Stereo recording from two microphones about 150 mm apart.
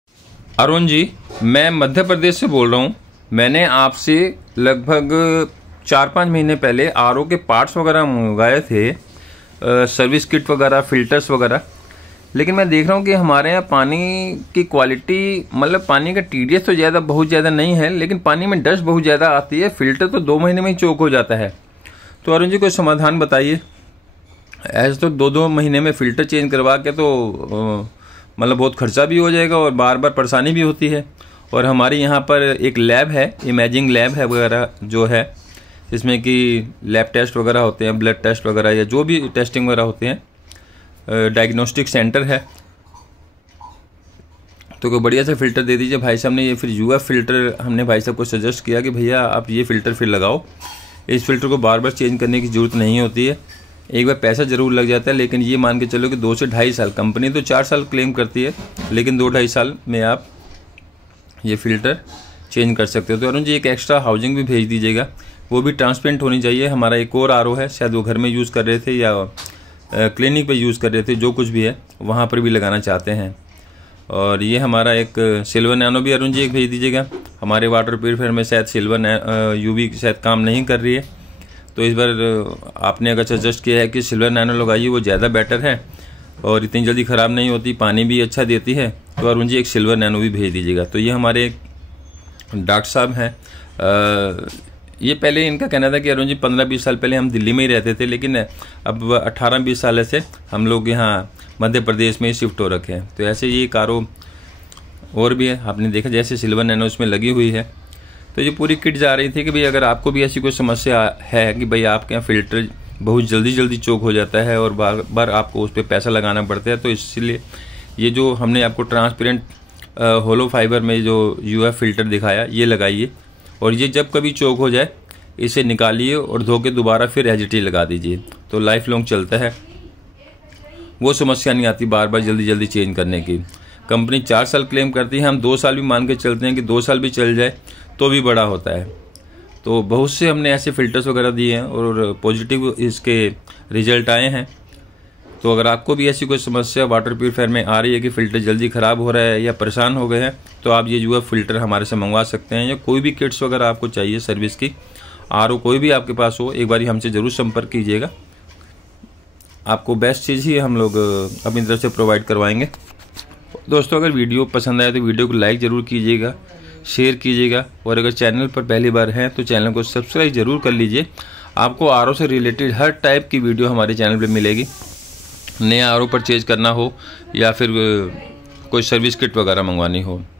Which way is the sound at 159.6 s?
15° left (ahead or behind).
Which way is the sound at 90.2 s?
15° left (ahead or behind).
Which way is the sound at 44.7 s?
20° left (ahead or behind).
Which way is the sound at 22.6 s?
20° left (ahead or behind).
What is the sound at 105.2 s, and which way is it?
A man's voice, 10° left (ahead or behind).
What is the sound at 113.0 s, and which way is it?
Speech, 10° left (ahead or behind).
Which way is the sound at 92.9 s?
15° left (ahead or behind).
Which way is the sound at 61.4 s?
10° left (ahead or behind).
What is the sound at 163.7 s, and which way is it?
A man's voice, 15° left (ahead or behind).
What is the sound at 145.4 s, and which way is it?
Speech, 10° left (ahead or behind).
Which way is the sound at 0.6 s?
10° left (ahead or behind).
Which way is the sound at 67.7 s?
15° left (ahead or behind).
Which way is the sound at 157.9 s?
5° left (ahead or behind).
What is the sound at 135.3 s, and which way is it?
Speech, 5° left (ahead or behind).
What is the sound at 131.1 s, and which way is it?
Speech, 15° left (ahead or behind).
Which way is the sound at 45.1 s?
20° left (ahead or behind).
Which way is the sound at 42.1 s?
10° left (ahead or behind).